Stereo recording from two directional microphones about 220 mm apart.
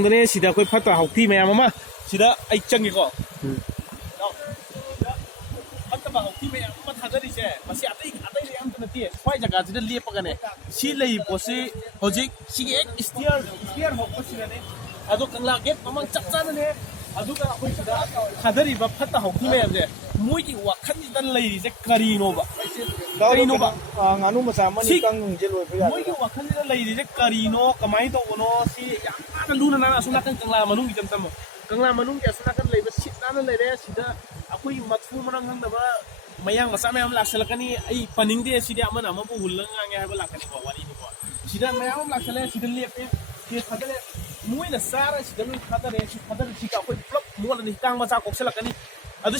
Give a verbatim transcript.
này chỉ là khơi phát tỏa học thi mày em mà chỉ là anh chân cái cỏ phát tỏa học thi mày em mà thằng cái gì chứ mà sẽ thấy thấy em cái này quay ra cái gì đó liệp cái này chỉ lấy bộ sĩ hồi trước chỉ cái steer steer học cái gì này à đó càng là get mà mang chắc chắn này à đó cái khơi đó thằng cái gì mà phát tỏa học thi mày em chứ mỗi cái vật khăn gì đó lấy chứ cái nó vậy cái nó vậy à ngắn lúc mà sao mà đi căng trên rồi bây giờ mỗi cái vật khăn gì đó lấy chứ cái nó cái máy đó nó chỉ kan lu na na suna kan kangla manung gi tamtam kangla manung ya suna kan leba sit na le re sida akoi matfu manang hang ba mayang masa mayam laksalakani ai paning de sida amana ama bu hulang nge ha ba lakani ba wali ni ba sida mayam laksale sida le pe ke khadale muina sara sida lu khadare si khadare si ka akoi plop mol ni tang ma sa koksalakani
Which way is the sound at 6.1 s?
15° left (ahead or behind).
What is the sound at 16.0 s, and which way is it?
Speech, 5° left (ahead or behind).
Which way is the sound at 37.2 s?
35° left (ahead or behind).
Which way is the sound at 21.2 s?
25° left (ahead or behind).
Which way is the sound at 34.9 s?
60° left (ahead or behind).